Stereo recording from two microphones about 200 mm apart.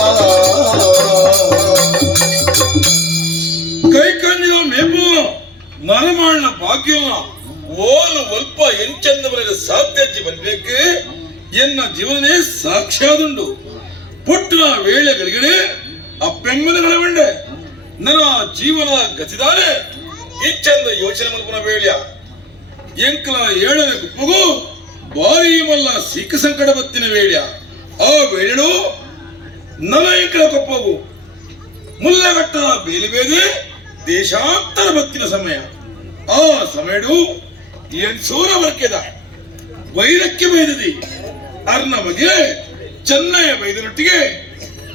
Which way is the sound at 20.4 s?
55° right (ahead or behind).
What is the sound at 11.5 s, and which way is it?
A man's voice, 60° right (ahead or behind).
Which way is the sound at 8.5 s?
60° right (ahead or behind).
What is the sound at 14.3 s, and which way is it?
A man's voice, 55° right (ahead or behind).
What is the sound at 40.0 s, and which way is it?
A man's voice, 60° right (ahead or behind).